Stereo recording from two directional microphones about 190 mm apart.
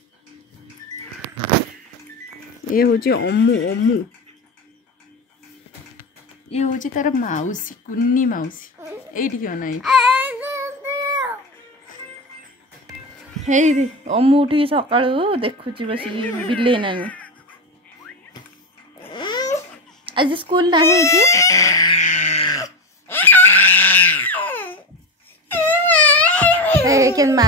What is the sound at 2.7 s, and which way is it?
Speech, 55° left (ahead or behind).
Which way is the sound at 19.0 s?
25° left (ahead or behind).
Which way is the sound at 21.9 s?
40° left (ahead or behind).